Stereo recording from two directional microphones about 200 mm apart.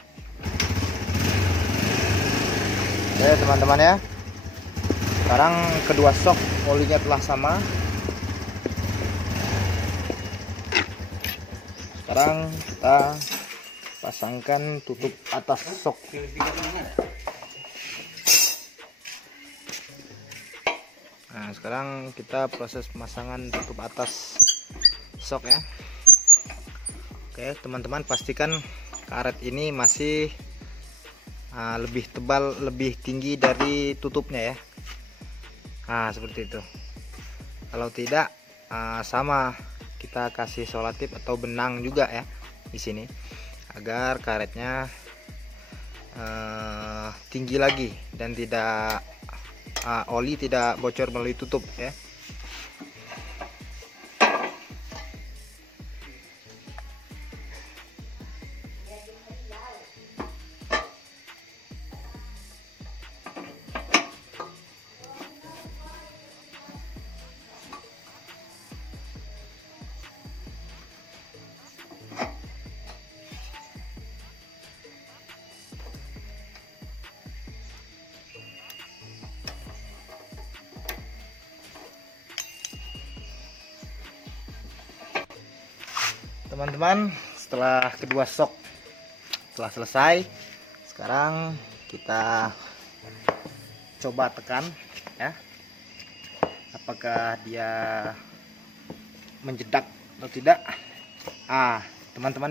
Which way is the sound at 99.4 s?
5° right (ahead or behind).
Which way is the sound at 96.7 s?
5° right (ahead or behind).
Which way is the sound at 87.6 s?
5° right (ahead or behind).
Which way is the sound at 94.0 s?
15° right (ahead or behind).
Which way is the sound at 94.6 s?
5° right (ahead or behind).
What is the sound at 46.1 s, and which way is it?
Speech, centre (ahead or behind).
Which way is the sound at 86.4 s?
10° right (ahead or behind).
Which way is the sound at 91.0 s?
20° right (ahead or behind).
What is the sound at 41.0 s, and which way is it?
Speech, 5° left (ahead or behind).